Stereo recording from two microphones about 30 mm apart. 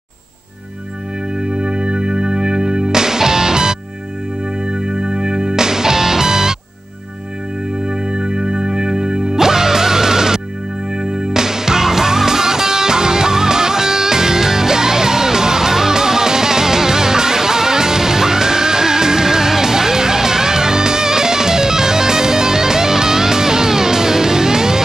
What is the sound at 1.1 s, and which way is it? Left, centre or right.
Music, right.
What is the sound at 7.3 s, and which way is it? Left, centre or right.
Organ, right.